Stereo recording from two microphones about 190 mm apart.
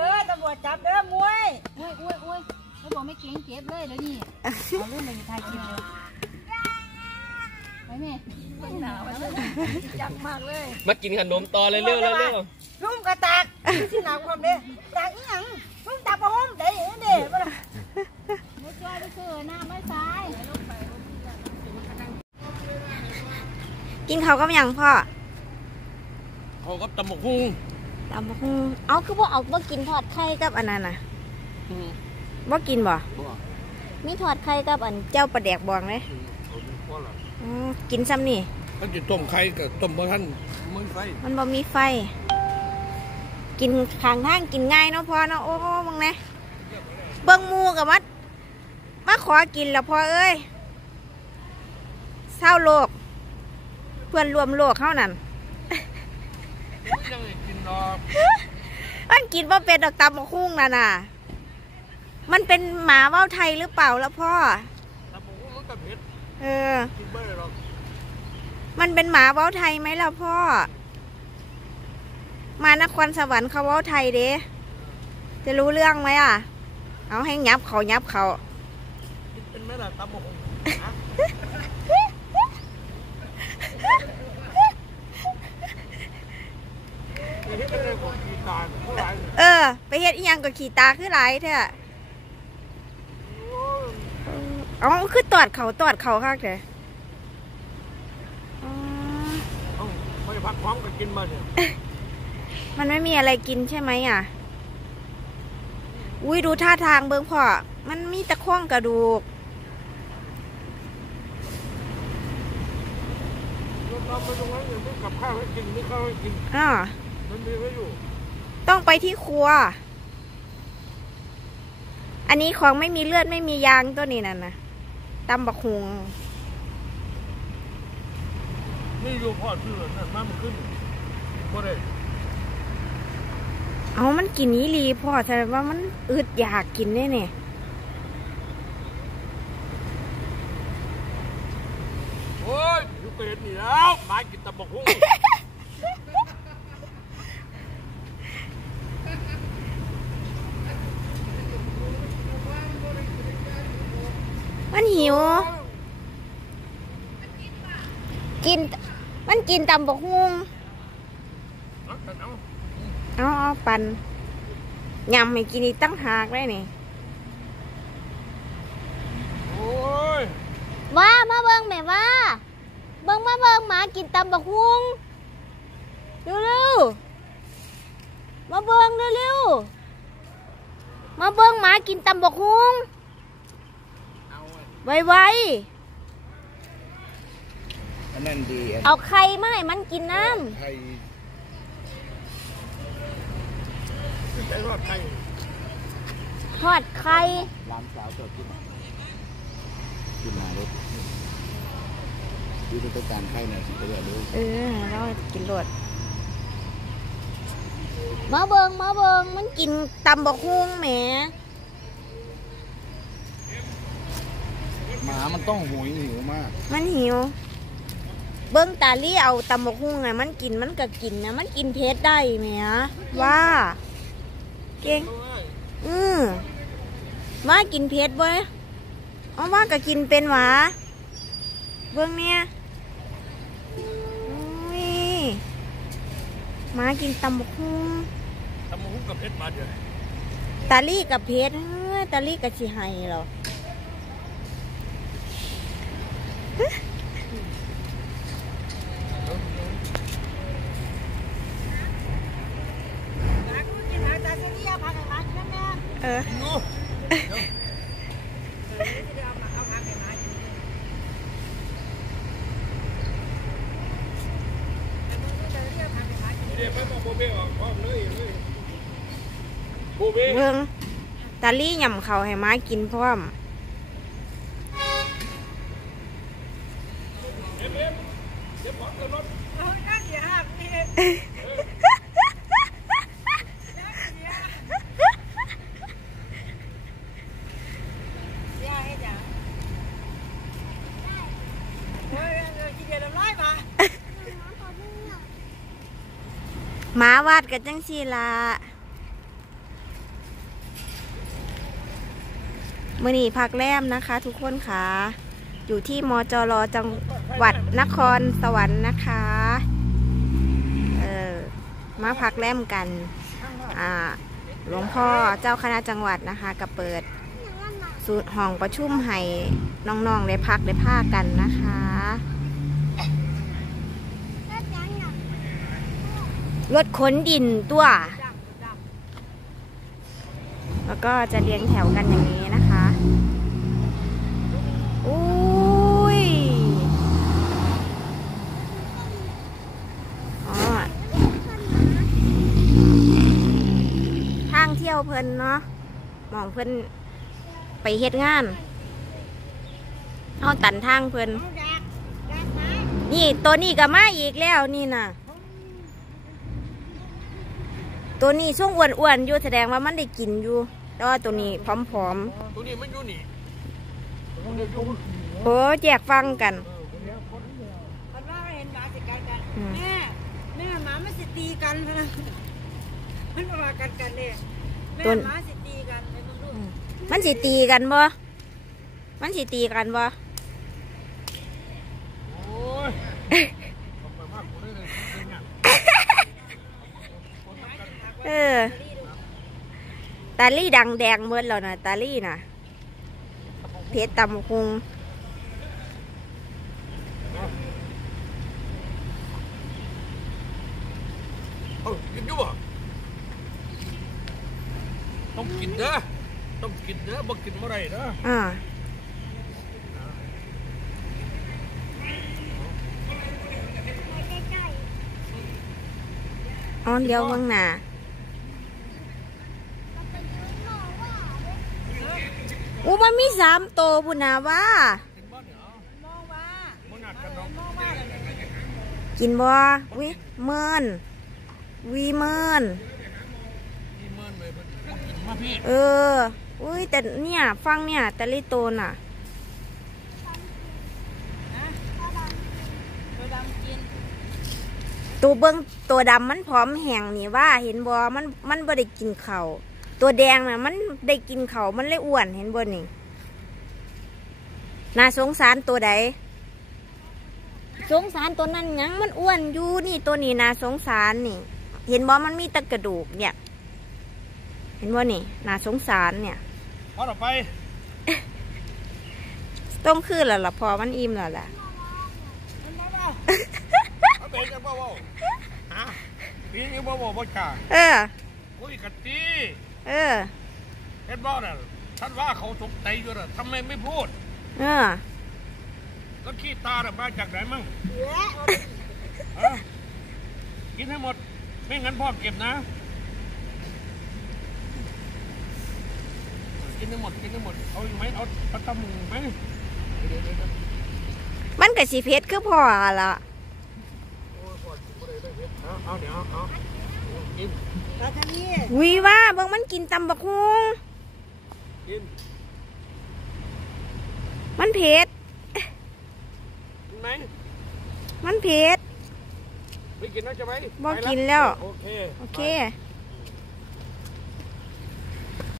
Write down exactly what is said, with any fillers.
เออตำรวจจับเด้อมวยมวยมวยมวยเขาบอกไม่เก่งเจ็บเลยเดี๋ยวนี้เอาเรื่องอะไรทายกินเลยไปแม่หนาวจับมากเลยมากินขนมต่อเลยเร็วเร็วเร็วรุ่มกระตากที่หนาวความเด้ตากอีหยังรุ่มตากผ้าห่มเด้เด้มาละไม่ช่วยไปซื้อน้ำไม่ใส่กินเขาก็ยังพ่อเขาก็ตำบักหุ่งตำบักหุ่งเอาคือพ่อเอาบ่กินทอดไข่กับอันนั้นน่ะบ่กินบ่มีทอดไข่กับอันเจ้าปลาแดกบองเลยกินซ้ำนี่มันจะต้มไข่กับต้มบะท่านมันไฟมันบ่มีไฟกินข้างทางกินง่ายเนาะพ่อเนาะโอ้มึงนะเบิ้งมูกับมัดมาขอกินแล้วพ่อเอ้ยเศร้าโลกเพื่อนรวมโลกเข้านั่นมันกินว่าเป็นดอกตำมะคุ้งน่ะน่ะมันเป็นหมาว่าวไทยหรือเปล่าแล้วพ่อเออมันเป็นหมาว่าวไทยไหมล่ะพ่อมานครสวรรค์เขาว่าวไทยเด้จะรู้เรื่องไหมอ่ะเอาให้ยับเขายับเขาเป็นไหมล่ะตำมะคุ้งเออไปเฮ็ดอีหยังกับขี่ตาคือไรเถอะอ๋อคือตอดเขาตอดเขาคักเลยไม่พักพร้อมกันกินมาเนี่ยมันไม่มีอะไรกินใช่ไหมอ่ะอุ้ยดูท่าทางเบิ้งพ่อมันมีตะข้องกระดูกเราไปตรงนั้นไม่กับข้าวให้กินไม่ข้าวให้กินอ่ามันมีไว้อยู่ต้องไปที่ครัวอันนี้ของไม่มีเลือดไม่มียางตัวนี้นั่นนะตำบักฮุงนี่อยู่พอชื่อนั่นน้ำขึ้นก็ได้เอามันกินนี้รีพอแสดงว่ามันอึดอยากกินแน่เนี่ยโอ้ยอยู่เป็ดนี่แล้วมากินตำบักฮุงมันหิวกินมันกินตำบักหุ่งเอาเอาปั่นยำให้กินอีกตั้งหากได้นี่โอ้ยว่ามาเบิ่งแม่ว่าเบิ่งมาเบิ่งหมากินตำบักหุ่งเร็วๆมาเบิ่งเร็วๆมาเบิ่งหมากินตำบักหุ่งไวไวอันนั้นดีเอาไข่มาให้มันกินน้ำไข่ทอดไข่ทอดไข่ร้านสาวตัวกินกินมารถดูตัวการไข่หน่อยสิตัวเดียวดูเออเรากินรสมาเบิงมาเบิงมันกินตำบักหุ่งแหมหมามันต้องหิวหิวมากมันหิวเบิ้งตาลี่เอาตำบักหุ่งไงมันกินมันก็กินนะมันกินเทสได้ไหมฮะว่าเก่งอืมว่ากินเทสบ่เอาว่าก็กินเป็นหวาเบิ้งเนี่ยมากินตำบักหุ่งตำบักหุ่งกับเพชรมาเดี๋ยวตาลี่กับเพชรตาลี่กับชีไฮเหรอเออเบิ่งตาลี่ยำเขาให้ม้ากินพร้อม เอ็มเอ็มเดี๋ยวขอเกินรถเออนั่นอย่าหักนี่หมาวาดกันจังสีละมื้อนี้พักแรมนะคะทุกคนค่ะอยู่ที่มจรจังหวัดนครสวรรค์นะคะเออมาพักแรมกันอ่าหลวงพ่อเจ้าคณะจังหวัดนะคะก็เปิดสูตรห้องประชุมให้น้องๆได้พักได้ผ้ากันนะคะรถขนดินตัวแล้วก็จะเรียงแถวกันอย่างนี้นะคะอุ้ยอ๋อทางเที่ยวเพิ่นเนาะมองเพิ่นไปเฮ็ดงานเอาตันทางเพิ่นนี่ตัวนี้ก็มาอีกแล้วนี่น่ะตัวนี้ช่วงอ้วนๆอยู่แสดงว่ามันได้กินอยู่แต่ว่าตัวนี้ผอมๆตัวนี้มันอยู่นี่โอ้แจกฟังกันคนว่าเห็นหมาสิกันกันแม่แม่หมาไม่สิตีกันนะมันว่ากันกันเลยแม่หมาสิตีกันไปมึงดูมันสิตีกันบ่มันสิตีกันบ่โอ้ยเออตาลี่ดังแดงเมื่อแล้วนะตาลี่นะเพชรตำคุงกินอยู่บ่ต้องกินเด้อต้องกินเด้อบ่กินเมื่อไรเด้ออ่าอ๋อเลี้ยวข้างหน้าอู้มันมีสามโตบุญนาว่ากินบ่วิเมินวีเมินเอออุ้ยแต่เนี่ยฟังเนี่ยแต่ลิโตนอ่ะตัวเบิ้งตัวดำมันพร้อมแห้งนี่ว่าเห็นบ่มันมันบ่ได้กินข้าวตัวแดงน่ะมันได้กินข้าวมันเลยอ้วนเห็นบ่นี่น่าสงสารตัวใดสงสารตัวนั้นยังมันอ้วนอยู่นี่ตัวนี้น่าสงสารนี่เห็นบ่มันมีตะกระดูกเนี่ยเห็นบ่นี่น่าสงสารเนี่ยพอต่อไปต้องขึ้นแล้วล่ะพอมันอิ่มแล้วล่ะเตะกันบ่าวฮะปีนี้บ่าวบ่จ่าเออโอ้ยขัดตีเออเห็นบ่น่ะท่านว่าเขาตกใจอยู่น่ะทำไมไม่พูดเออก็ขี้ตาน่ะมาจากไหนมั่งกินให้หมดไม่งั้นพ่อเก็บนะกินให้หมดกินให้หมดเอาไหมเอาเอาตะมูไหมมันกับสีเพชรคือพอละเอาเดี๋ยวเอากินวิว่าเบิ่งมันกินตำบักฮุงมันเผ็ดกินไหมมันเผ็ดไม่กินแล้วใช่ไหมบ่กินแล้วโอเคโอเค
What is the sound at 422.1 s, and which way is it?
Vehicle, 55° left (ahead or behind).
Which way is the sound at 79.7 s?
10° left (ahead or behind).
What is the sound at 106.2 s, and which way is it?
Speech, centre (ahead or behind).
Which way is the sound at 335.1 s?
10° left (ahead or behind).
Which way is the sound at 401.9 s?
10° left (ahead or behind).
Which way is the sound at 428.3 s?
55° left (ahead or behind).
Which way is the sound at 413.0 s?
50° left (ahead or behind).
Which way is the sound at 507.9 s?
65° left (ahead or behind).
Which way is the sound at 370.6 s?
55° left (ahead or behind).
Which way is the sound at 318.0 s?
Centre (ahead or behind).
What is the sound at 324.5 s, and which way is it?
Vehicle, 10° left (ahead or behind).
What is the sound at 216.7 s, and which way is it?
Speech, 15° left (ahead or behind).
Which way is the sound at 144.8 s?
5° right (ahead or behind).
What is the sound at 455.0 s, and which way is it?
Speech, 10° left (ahead or behind).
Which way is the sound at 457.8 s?
25° left (ahead or behind).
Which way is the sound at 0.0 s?
30° right (ahead or behind).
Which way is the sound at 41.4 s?
Centre (ahead or behind).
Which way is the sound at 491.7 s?
Centre (ahead or behind).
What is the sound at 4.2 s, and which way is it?
Speech, 15° left (ahead or behind).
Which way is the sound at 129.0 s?
10° left (ahead or behind).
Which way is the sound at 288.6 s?
35° left (ahead or behind).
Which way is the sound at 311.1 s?
5° left (ahead or behind).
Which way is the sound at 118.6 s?
5° left (ahead or behind).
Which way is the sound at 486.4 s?
5° right (ahead or behind).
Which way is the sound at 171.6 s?
25° left (ahead or behind).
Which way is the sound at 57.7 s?
Centre (ahead or behind).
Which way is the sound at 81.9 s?
10° right (ahead or behind).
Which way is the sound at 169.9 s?
5° left (ahead or behind).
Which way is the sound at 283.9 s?
15° left (ahead or behind).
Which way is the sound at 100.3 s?
15° left (ahead or behind).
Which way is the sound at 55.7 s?
5° left (ahead or behind).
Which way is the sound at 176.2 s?
25° left (ahead or behind).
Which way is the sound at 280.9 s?
10° left (ahead or behind).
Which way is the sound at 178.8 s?
25° left (ahead or behind).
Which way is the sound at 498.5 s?
5° left (ahead or behind).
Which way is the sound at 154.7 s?
5° right (ahead or behind).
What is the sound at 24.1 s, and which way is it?
A woman's voice, centre (ahead or behind).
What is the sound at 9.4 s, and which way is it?
Speech, centre (ahead or behind).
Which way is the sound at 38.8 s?
40° left (ahead or behind).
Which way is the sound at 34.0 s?
25° left (ahead or behind).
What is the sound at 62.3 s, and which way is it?
A woman's voice, 5° left (ahead or behind).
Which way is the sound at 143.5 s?
10° left (ahead or behind).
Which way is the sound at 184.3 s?
5° left (ahead or behind).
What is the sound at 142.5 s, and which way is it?
Vehicle, 10° left (ahead or behind).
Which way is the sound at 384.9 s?
10° left (ahead or behind).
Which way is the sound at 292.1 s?
45° left (ahead or behind).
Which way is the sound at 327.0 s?
10° left (ahead or behind).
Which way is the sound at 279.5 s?
45° left (ahead or behind).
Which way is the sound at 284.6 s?
10° left (ahead or behind).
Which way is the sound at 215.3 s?
30° left (ahead or behind).